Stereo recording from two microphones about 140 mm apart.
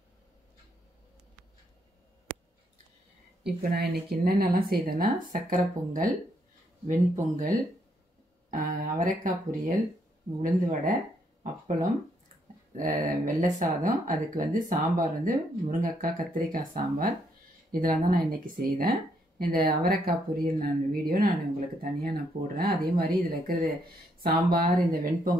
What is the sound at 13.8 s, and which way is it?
Speech, 70° right (ahead or behind).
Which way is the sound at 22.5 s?
90° right.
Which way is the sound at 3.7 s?
90° right.